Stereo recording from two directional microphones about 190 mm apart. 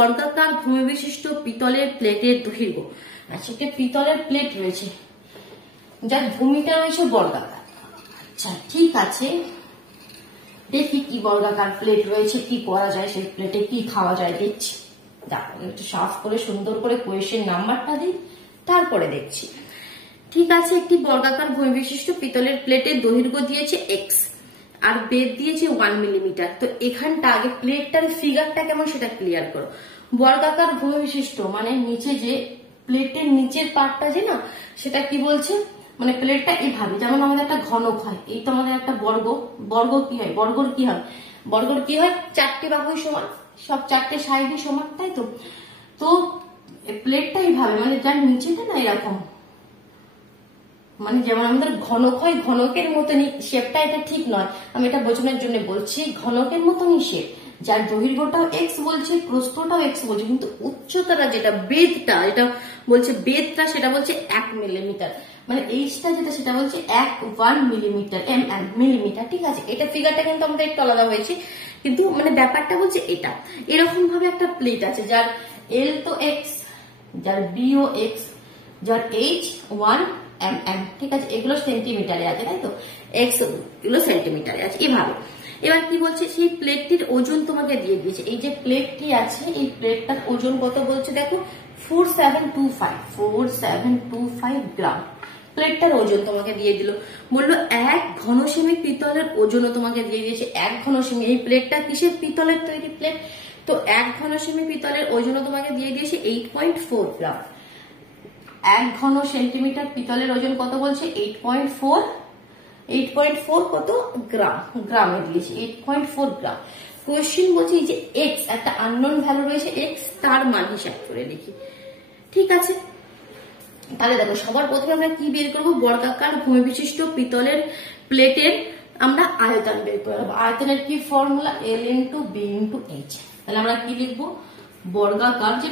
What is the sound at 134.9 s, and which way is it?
Speech, 25° left (ahead or behind).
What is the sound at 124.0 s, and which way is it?
A woman's voice, 40° left (ahead or behind).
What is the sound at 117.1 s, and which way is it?
A woman's voice, 45° left (ahead or behind).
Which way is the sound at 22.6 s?
55° left (ahead or behind).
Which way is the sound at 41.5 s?
40° left (ahead or behind).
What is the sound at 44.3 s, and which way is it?
A woman's voice, 25° left (ahead or behind).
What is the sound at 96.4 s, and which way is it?
A woman's voice, 50° left (ahead or behind).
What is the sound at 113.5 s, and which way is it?
A woman's voice, 45° left (ahead or behind).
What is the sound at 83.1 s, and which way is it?
A woman's voice, 45° left (ahead or behind).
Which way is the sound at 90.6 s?
40° left (ahead or behind).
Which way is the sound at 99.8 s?
55° left (ahead or behind).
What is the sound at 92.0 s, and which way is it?
A woman's voice, 40° left (ahead or behind).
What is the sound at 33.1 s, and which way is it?
A woman's voice, 40° left (ahead or behind).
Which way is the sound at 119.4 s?
40° left (ahead or behind).